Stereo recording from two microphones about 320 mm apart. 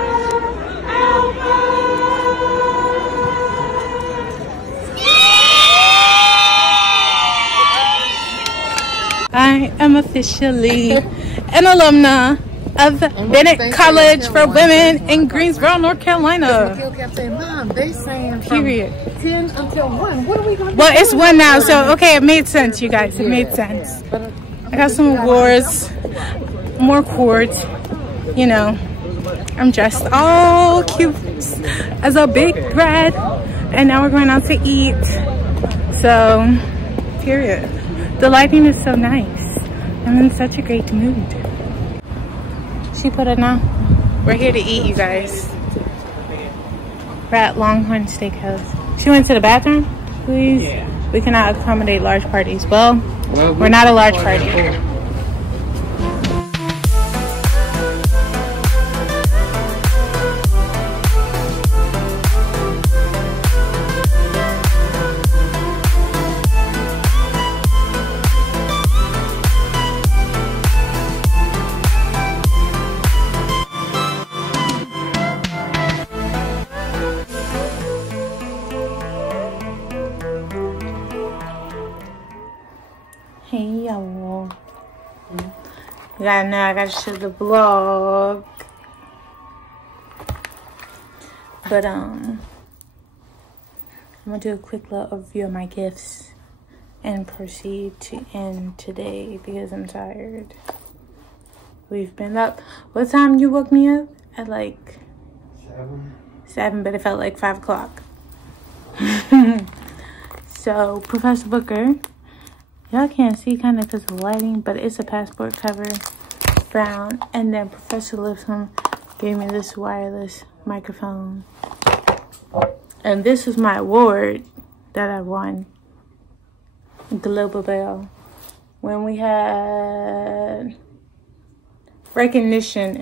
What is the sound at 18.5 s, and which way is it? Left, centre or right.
Speech, centre.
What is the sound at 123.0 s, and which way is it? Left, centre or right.
Speech, centre.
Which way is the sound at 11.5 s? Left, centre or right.
Centre.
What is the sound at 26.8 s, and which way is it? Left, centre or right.
Speech, centre.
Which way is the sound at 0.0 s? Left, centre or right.
Centre.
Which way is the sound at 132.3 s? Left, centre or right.
Centre.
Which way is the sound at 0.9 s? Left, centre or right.
Centre.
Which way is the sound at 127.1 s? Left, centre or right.
Centre.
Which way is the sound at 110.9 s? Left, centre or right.
Centre.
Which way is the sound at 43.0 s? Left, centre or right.
Centre.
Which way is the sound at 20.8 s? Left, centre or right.
Centre.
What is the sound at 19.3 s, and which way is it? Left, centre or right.
A woman's voice, centre.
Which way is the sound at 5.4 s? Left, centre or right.
Centre.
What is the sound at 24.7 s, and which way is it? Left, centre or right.
Speech, centre.